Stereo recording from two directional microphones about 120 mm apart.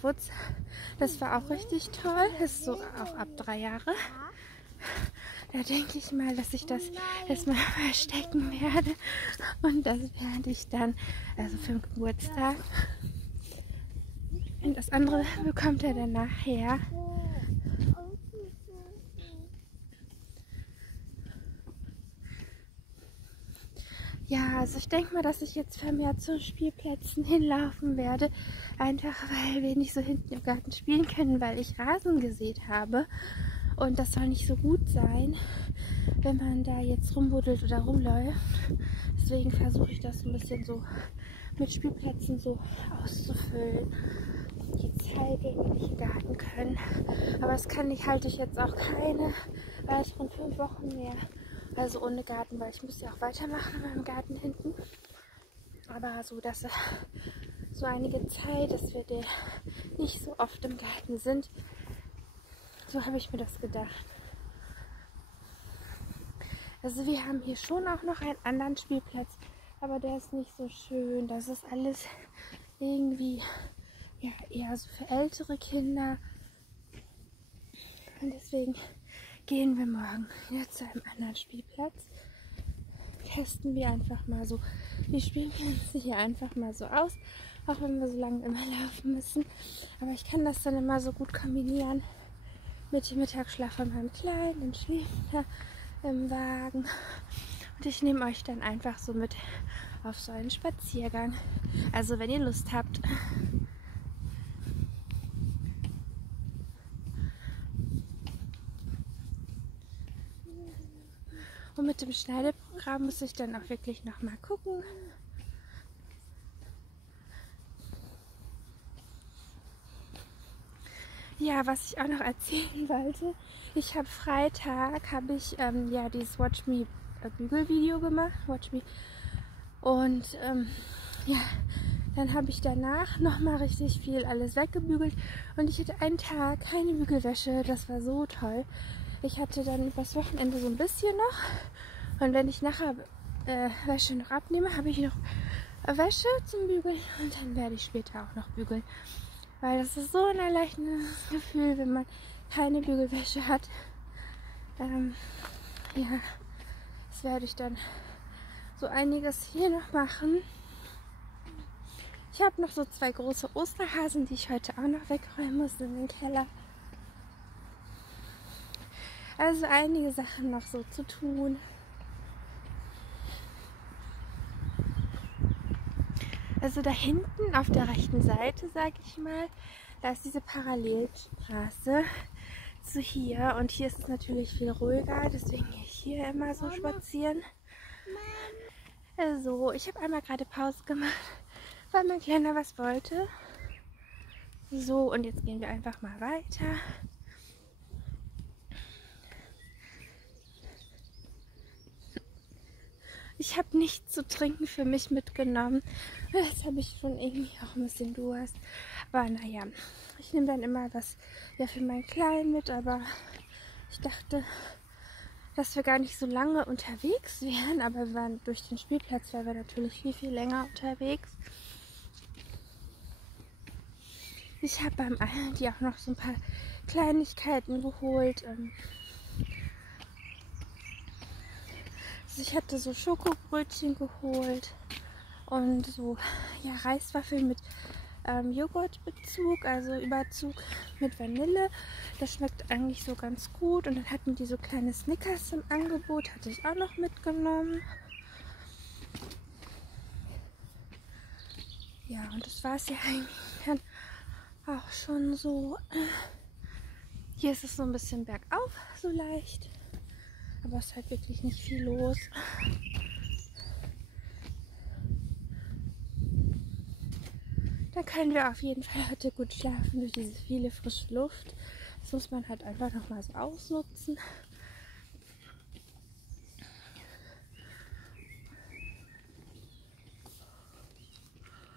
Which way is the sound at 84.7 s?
35° left (ahead or behind).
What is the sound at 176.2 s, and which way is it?
Speech, 10° left (ahead or behind).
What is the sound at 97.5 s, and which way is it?
Speech, 15° left (ahead or behind).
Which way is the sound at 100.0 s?
40° left (ahead or behind).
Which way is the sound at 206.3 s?
40° left (ahead or behind).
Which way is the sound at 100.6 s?
20° left (ahead or behind).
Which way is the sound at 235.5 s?
25° left (ahead or behind).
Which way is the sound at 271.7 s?
30° left (ahead or behind).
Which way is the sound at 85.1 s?
50° left (ahead or behind).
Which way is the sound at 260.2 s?
35° left (ahead or behind).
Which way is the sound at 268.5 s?
35° left (ahead or behind).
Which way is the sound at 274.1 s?
20° left (ahead or behind).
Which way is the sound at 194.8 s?
5° left (ahead or behind).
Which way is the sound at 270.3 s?
25° left (ahead or behind).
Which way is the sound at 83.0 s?
55° left (ahead or behind).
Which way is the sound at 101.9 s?
20° left (ahead or behind).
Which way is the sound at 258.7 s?
35° left (ahead or behind).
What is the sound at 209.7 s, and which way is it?
A woman's voice, 30° left (ahead or behind).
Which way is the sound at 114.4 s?
35° left (ahead or behind).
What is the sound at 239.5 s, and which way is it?
Speech, 30° left (ahead or behind).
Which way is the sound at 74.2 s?
50° left (ahead or behind).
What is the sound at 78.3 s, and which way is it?
A woman's voice, 50° left (ahead or behind).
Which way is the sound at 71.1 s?
40° left (ahead or behind).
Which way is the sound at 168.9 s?
20° left (ahead or behind).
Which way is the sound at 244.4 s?
30° left (ahead or behind).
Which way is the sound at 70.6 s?
60° left (ahead or behind).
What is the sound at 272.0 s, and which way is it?
Speech, 45° left (ahead or behind).